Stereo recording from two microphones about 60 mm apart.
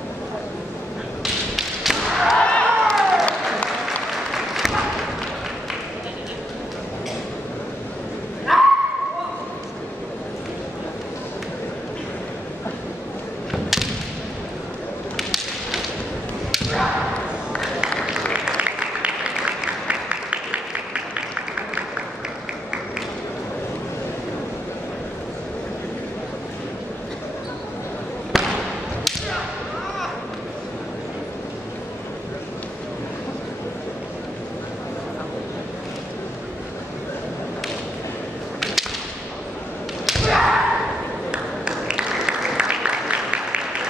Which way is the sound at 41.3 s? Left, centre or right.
Centre.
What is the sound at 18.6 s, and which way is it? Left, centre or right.
Applause, centre.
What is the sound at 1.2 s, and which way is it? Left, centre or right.
Thump, centre.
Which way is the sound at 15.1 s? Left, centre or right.
Centre.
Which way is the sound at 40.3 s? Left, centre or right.
Centre.